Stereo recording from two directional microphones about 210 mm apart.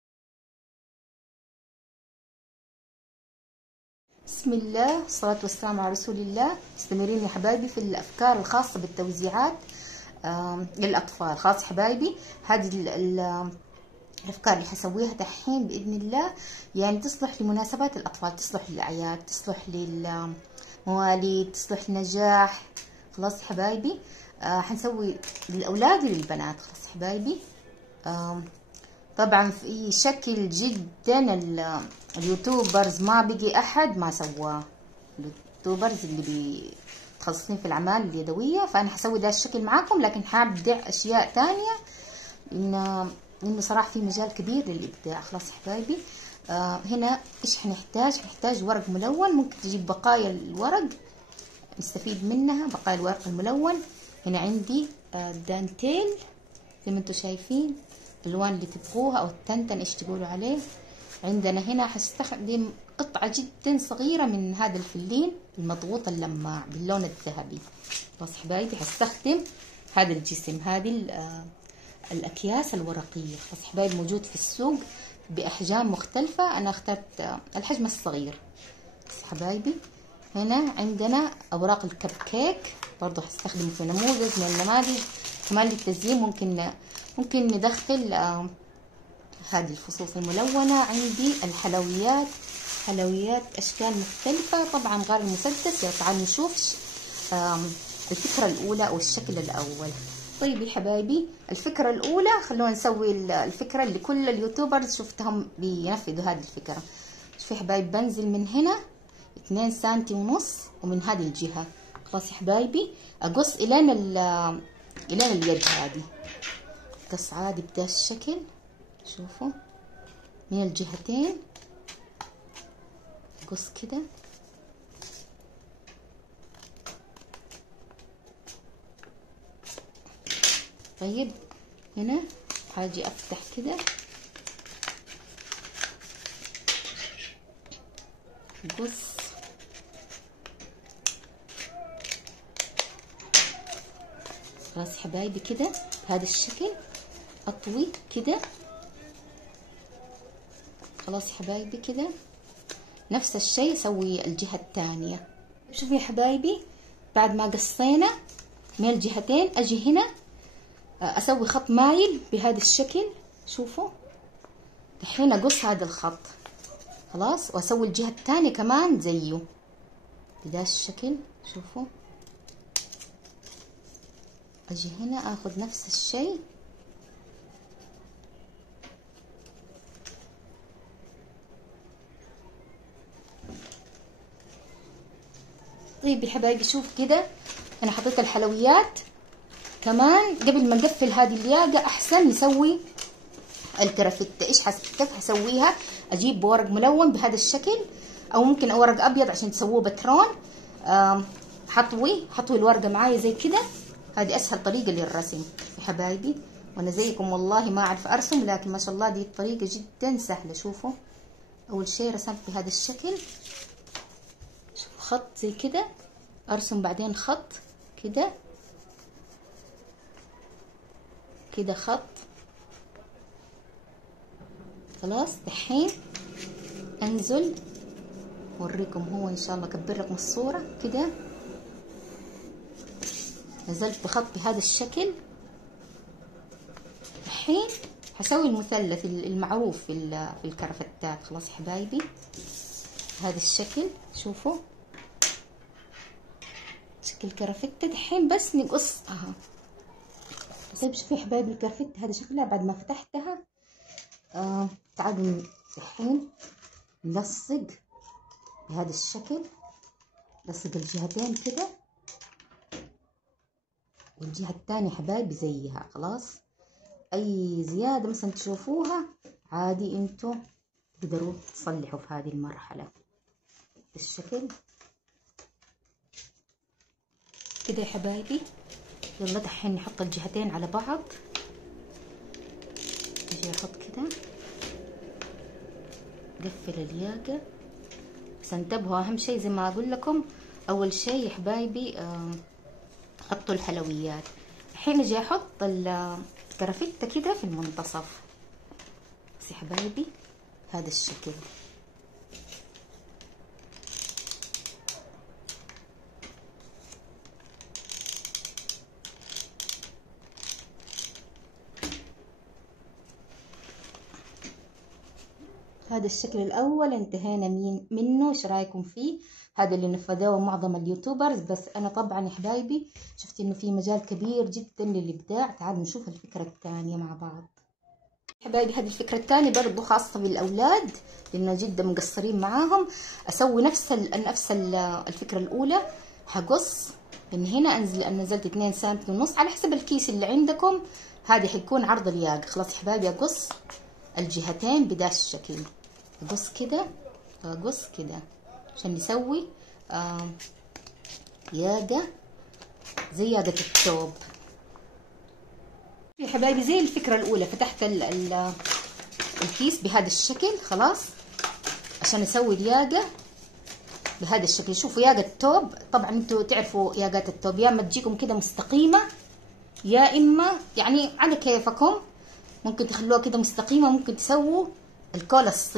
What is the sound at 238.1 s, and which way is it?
A woman's voice, 20° right (ahead or behind).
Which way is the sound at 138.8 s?
25° right (ahead or behind).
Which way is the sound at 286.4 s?
10° right (ahead or behind).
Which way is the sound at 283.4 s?
10° right (ahead or behind).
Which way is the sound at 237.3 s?
20° right (ahead or behind).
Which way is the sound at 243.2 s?
20° right (ahead or behind).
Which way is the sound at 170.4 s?
20° right (ahead or behind).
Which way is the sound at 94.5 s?
20° right (ahead or behind).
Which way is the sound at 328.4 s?
25° right (ahead or behind).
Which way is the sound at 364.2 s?
20° right (ahead or behind).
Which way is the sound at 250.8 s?
30° right (ahead or behind).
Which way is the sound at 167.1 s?
20° right (ahead or behind).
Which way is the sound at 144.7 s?
25° right (ahead or behind).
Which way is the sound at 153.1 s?
20° right (ahead or behind).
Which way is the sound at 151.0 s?
20° right (ahead or behind).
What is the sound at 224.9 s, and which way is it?
A woman's voice, 25° right (ahead or behind).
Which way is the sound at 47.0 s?
15° right (ahead or behind).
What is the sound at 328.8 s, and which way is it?
A woman's voice, 20° right (ahead or behind).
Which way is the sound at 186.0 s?
30° right (ahead or behind).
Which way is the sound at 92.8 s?
30° right (ahead or behind).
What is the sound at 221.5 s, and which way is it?
Speech, 25° right (ahead or behind).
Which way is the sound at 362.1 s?
20° right (ahead or behind).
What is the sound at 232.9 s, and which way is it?
Dishes, centre (ahead or behind).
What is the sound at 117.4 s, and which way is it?
Speech, 20° right (ahead or behind).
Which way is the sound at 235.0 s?
25° right (ahead or behind).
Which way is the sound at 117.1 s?
15° right (ahead or behind).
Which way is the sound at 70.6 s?
25° right (ahead or behind).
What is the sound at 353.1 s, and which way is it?
A woman's voice, 20° right (ahead or behind).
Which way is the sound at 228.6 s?
20° right (ahead or behind).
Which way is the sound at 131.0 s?
20° right (ahead or behind).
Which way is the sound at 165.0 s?
20° right (ahead or behind).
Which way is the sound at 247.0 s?
30° right (ahead or behind).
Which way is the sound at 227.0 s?
20° right (ahead or behind).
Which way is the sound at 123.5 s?
20° right (ahead or behind).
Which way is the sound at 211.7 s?
15° right (ahead or behind).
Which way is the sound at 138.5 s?
Centre (ahead or behind).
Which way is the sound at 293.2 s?
Centre (ahead or behind).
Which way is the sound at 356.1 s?
30° right (ahead or behind).